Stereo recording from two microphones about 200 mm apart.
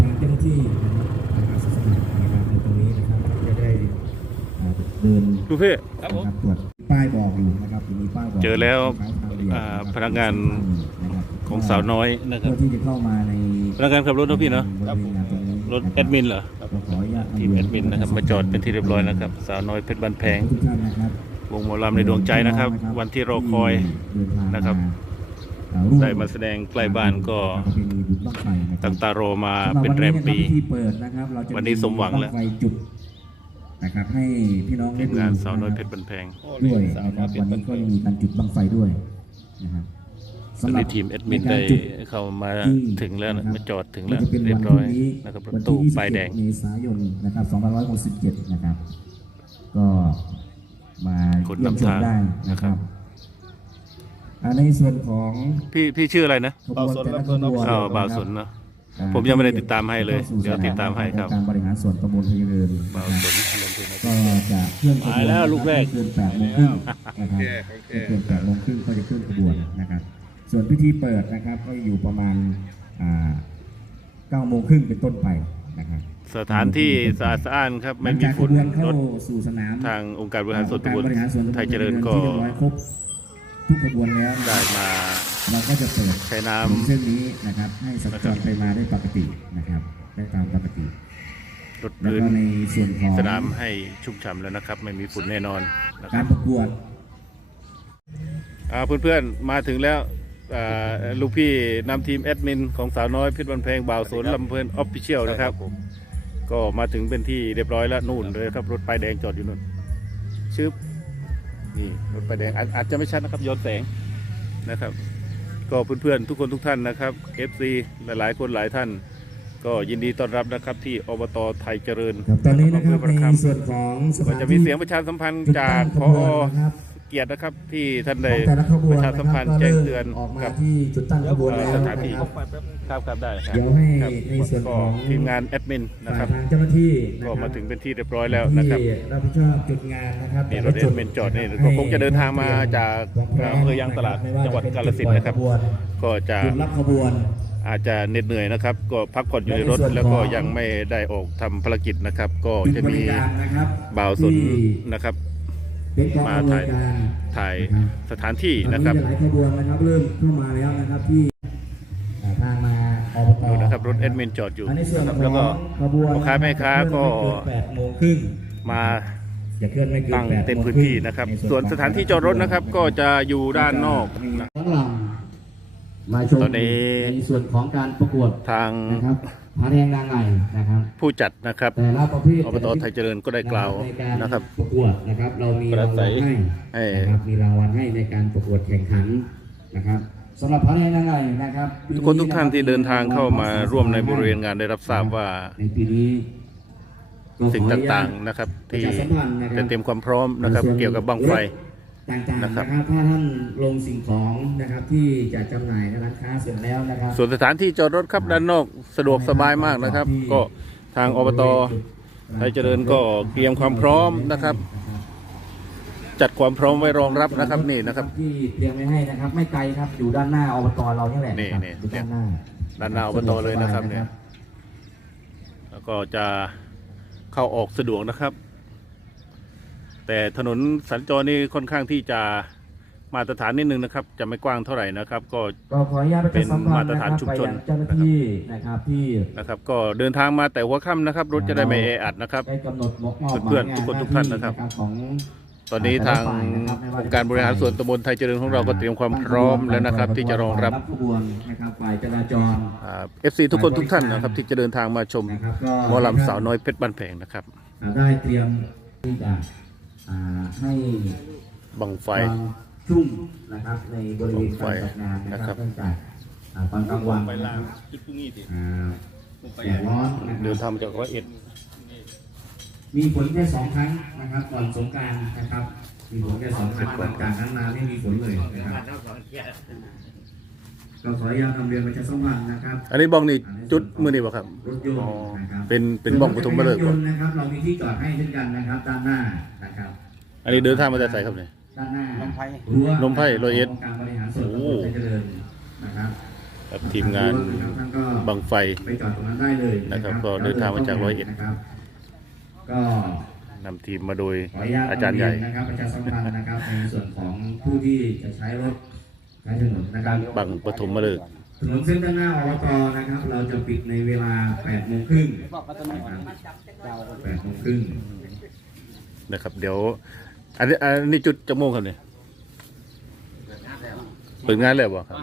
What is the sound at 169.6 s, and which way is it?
Mantra, 40° right (ahead or behind).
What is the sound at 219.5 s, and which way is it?
A man's voice, 5° left (ahead or behind).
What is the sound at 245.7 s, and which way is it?
Speech, 5° right (ahead or behind).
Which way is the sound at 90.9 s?
55° right (ahead or behind).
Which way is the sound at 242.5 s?
30° right (ahead or behind).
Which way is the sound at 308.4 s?
55° right (ahead or behind).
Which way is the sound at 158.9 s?
65° left (ahead or behind).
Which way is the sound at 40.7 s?
25° right (ahead or behind).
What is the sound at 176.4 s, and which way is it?
A man's voice, 5° right (ahead or behind).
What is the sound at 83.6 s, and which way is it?
Speech, 60° right (ahead or behind).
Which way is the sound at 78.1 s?
50° right (ahead or behind).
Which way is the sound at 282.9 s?
20° right (ahead or behind).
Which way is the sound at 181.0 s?
5° right (ahead or behind).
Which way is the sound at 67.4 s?
65° right (ahead or behind).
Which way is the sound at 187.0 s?
50° right (ahead or behind).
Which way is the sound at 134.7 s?
10° left (ahead or behind).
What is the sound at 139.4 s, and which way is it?
A man's voice, 55° left (ahead or behind).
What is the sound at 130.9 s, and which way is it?
Speech, 15° left (ahead or behind).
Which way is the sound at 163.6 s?
Centre (ahead or behind).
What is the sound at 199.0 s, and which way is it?
Speech, 55° right (ahead or behind).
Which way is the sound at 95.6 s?
50° right (ahead or behind).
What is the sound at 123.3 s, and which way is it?
Speech, 35° left (ahead or behind).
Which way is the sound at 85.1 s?
15° right (ahead or behind).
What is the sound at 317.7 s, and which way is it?
A man's voice, 60° right (ahead or behind).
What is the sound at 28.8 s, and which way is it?
A man's voice, centre (ahead or behind).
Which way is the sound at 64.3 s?
35° right (ahead or behind).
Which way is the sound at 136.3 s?
45° left (ahead or behind).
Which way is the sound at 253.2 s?
20° right (ahead or behind).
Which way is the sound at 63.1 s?
55° right (ahead or behind).